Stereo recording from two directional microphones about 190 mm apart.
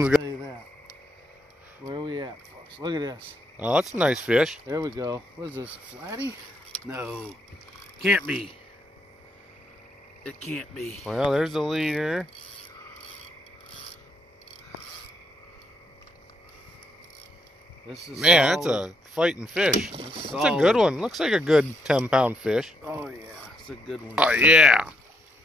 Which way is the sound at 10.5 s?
5° left (ahead or behind).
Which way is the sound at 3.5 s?
5° right (ahead or behind).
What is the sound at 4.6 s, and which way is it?
Speech, 20° right (ahead or behind).